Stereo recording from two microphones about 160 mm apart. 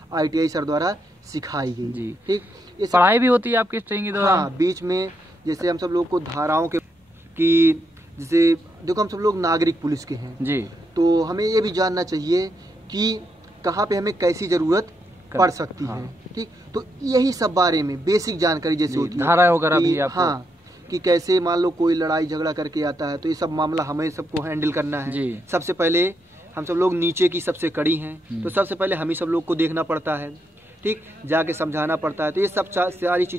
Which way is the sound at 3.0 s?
10° right (ahead or behind).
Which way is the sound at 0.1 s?
25° right (ahead or behind).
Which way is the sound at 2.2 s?
25° right (ahead or behind).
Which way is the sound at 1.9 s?
10° right (ahead or behind).